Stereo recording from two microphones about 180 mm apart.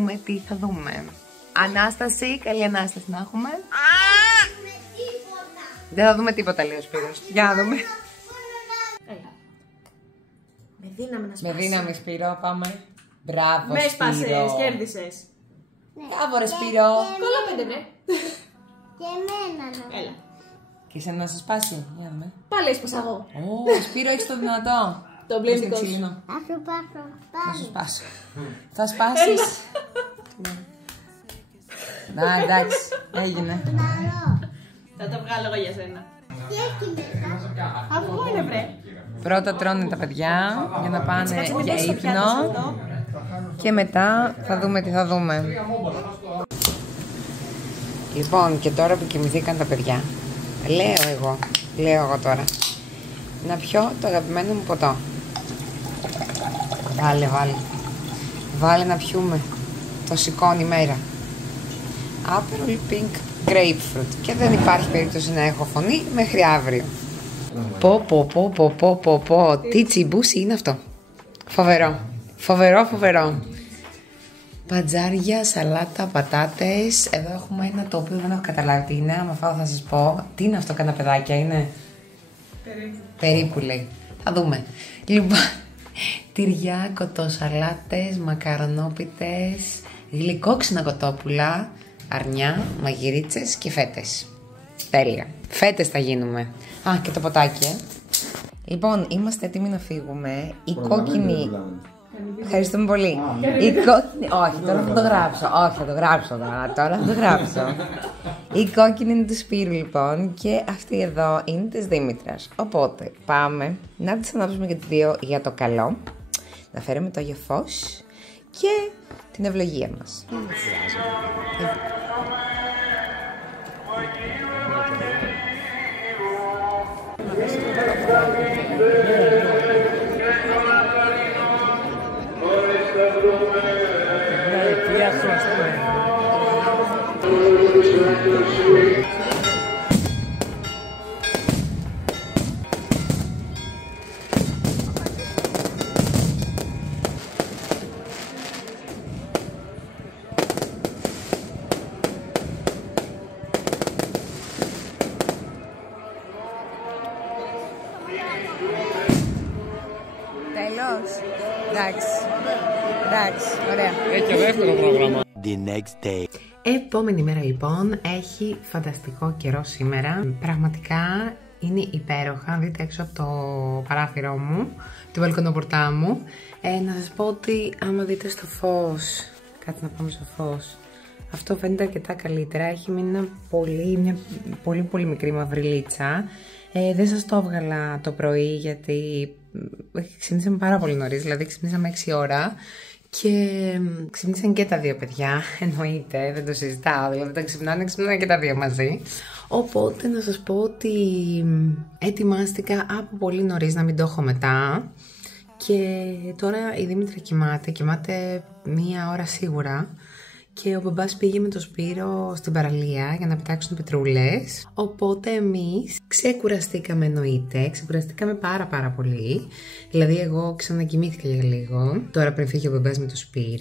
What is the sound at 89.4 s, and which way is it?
A woman's voice, 10° left (ahead or behind).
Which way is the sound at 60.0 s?
5° right (ahead or behind).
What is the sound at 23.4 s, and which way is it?
A woman's voice, 25° right (ahead or behind).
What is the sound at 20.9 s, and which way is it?
A woman's voice, 40° right (ahead or behind).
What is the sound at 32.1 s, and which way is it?
A woman's voice, 20° right (ahead or behind).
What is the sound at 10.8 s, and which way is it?
A woman's voice, 15° left (ahead or behind).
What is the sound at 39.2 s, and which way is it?
Speech, centre (ahead or behind).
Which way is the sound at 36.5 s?
75° right (ahead or behind).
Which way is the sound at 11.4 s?
30° right (ahead or behind).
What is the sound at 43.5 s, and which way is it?
Speech, 10° left (ahead or behind).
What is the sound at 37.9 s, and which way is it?
A woman's voice, 20° right (ahead or behind).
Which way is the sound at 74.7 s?
5° left (ahead or behind).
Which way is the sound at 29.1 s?
Centre (ahead or behind).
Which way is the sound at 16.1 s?
30° right (ahead or behind).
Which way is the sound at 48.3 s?
Centre (ahead or behind).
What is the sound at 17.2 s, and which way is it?
Speech, 25° left (ahead or behind).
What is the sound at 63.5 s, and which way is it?
A woman's voice, centre (ahead or behind).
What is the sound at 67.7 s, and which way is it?
Speech, centre (ahead or behind).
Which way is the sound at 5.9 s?
10° right (ahead or behind).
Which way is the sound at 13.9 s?
15° left (ahead or behind).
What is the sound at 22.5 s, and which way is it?
A woman's voice, 15° left (ahead or behind).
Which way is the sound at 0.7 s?
5° right (ahead or behind).